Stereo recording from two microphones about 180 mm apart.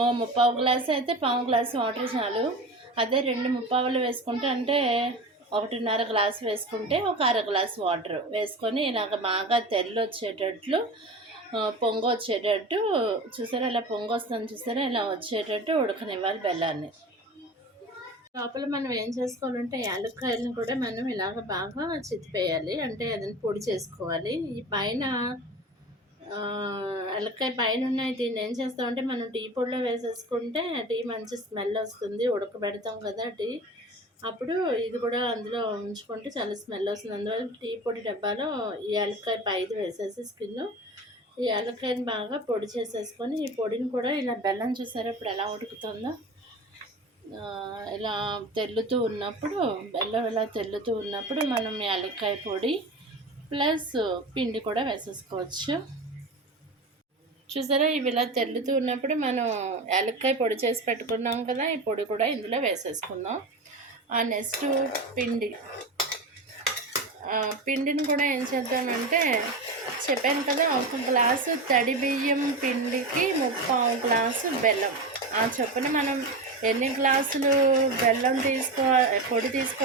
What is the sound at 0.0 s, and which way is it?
A woman's voice, 30° right (ahead or behind).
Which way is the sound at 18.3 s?
20° right (ahead or behind).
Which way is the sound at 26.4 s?
25° right (ahead or behind).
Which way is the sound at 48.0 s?
25° right (ahead or behind).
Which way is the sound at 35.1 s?
25° right (ahead or behind).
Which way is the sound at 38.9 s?
25° right (ahead or behind).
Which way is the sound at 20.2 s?
20° right (ahead or behind).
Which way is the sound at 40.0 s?
20° right (ahead or behind).